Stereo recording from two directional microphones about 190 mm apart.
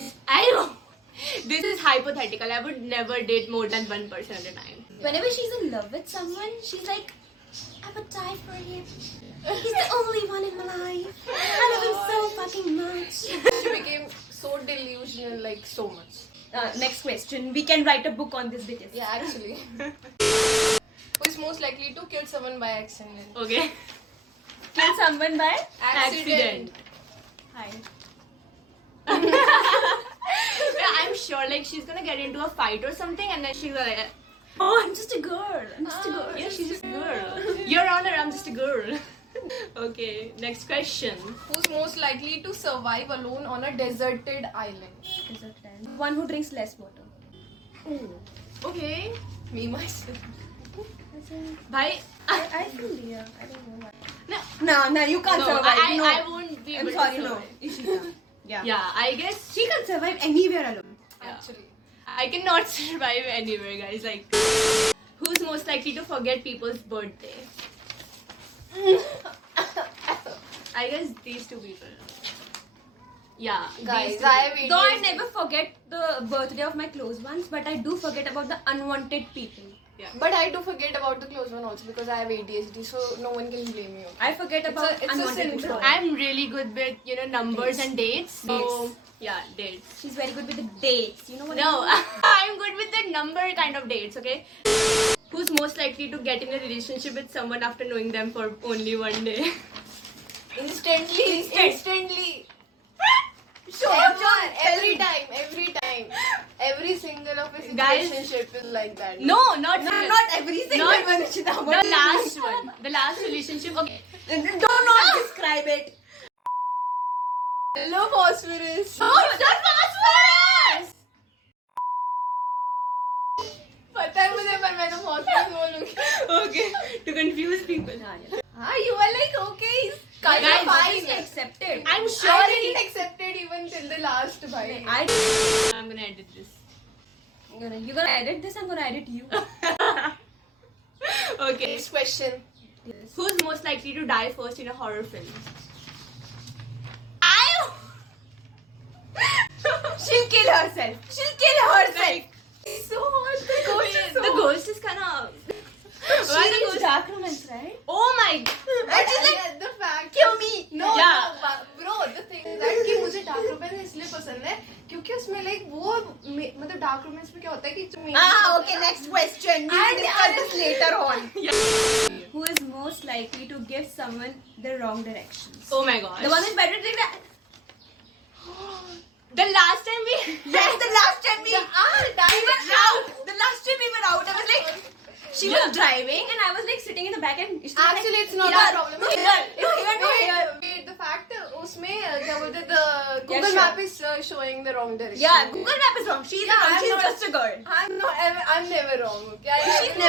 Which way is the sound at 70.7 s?
Centre (ahead or behind).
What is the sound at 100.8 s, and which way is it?
A woman's voice, 15° right (ahead or behind).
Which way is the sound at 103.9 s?
15° right (ahead or behind).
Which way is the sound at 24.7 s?
Centre (ahead or behind).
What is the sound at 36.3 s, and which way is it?
A woman's voice, centre (ahead or behind).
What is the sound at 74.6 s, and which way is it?
A woman's voice, 15° left (ahead or behind).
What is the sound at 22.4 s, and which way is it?
A woman's voice, 25° right (ahead or behind).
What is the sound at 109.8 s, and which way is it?
A woman's voice, 15° left (ahead or behind).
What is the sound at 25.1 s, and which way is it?
A woman's voice, 10° left (ahead or behind).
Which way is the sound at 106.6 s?
15° right (ahead or behind).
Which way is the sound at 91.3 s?
Centre (ahead or behind).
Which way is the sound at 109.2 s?
Centre (ahead or behind).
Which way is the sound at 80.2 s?
15° right (ahead or behind).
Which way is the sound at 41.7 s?
20° right (ahead or behind).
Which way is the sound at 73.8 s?
15° right (ahead or behind).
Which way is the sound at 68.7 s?
15° right (ahead or behind).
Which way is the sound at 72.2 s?
30° left (ahead or behind).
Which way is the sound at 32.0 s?
Centre (ahead or behind).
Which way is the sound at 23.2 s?
Centre (ahead or behind).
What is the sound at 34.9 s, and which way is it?
A woman's voice, 15° left (ahead or behind).